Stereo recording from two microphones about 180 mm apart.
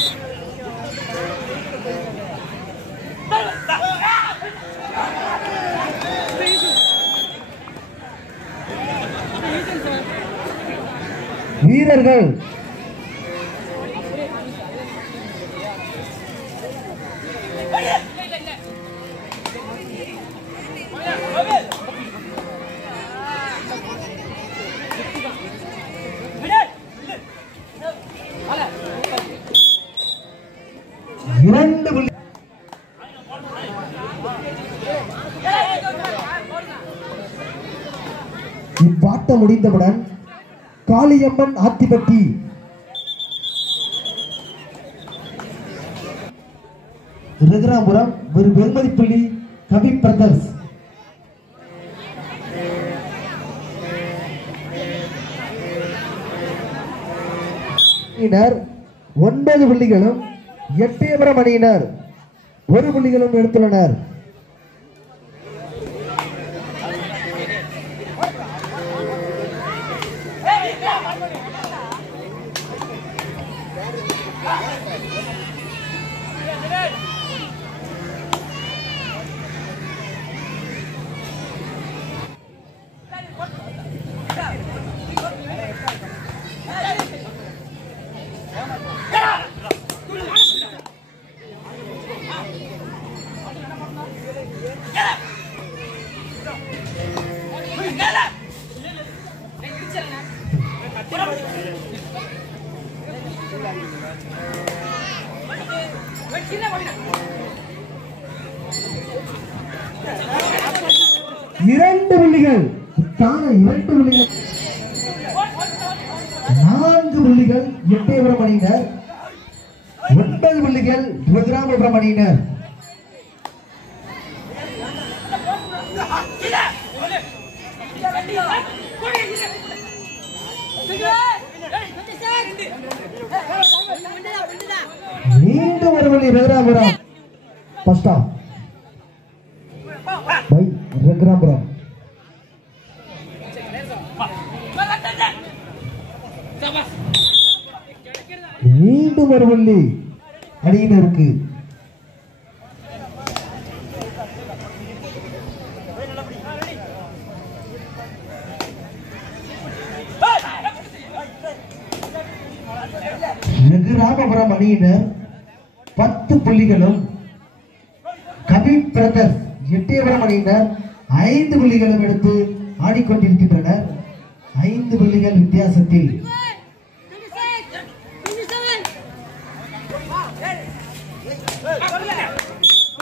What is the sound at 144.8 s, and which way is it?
Chatter, 20° left (ahead or behind).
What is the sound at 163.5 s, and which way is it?
Speech, 60° left (ahead or behind).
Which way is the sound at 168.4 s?
65° left (ahead or behind).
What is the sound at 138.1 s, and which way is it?
A man's voice, 45° right (ahead or behind).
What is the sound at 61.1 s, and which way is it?
A man's voice, 55° right (ahead or behind).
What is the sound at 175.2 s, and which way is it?
A man's voice, 45° left (ahead or behind).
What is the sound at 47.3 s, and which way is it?
A man's voice, 35° left (ahead or behind).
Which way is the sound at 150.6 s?
55° left (ahead or behind).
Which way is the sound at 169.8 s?
65° left (ahead or behind).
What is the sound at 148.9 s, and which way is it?
A man's voice, 35° right (ahead or behind).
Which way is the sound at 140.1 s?
15° left (ahead or behind).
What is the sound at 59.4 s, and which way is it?
Speech, 55° right (ahead or behind).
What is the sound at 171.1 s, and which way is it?
A man's voice, 50° left (ahead or behind).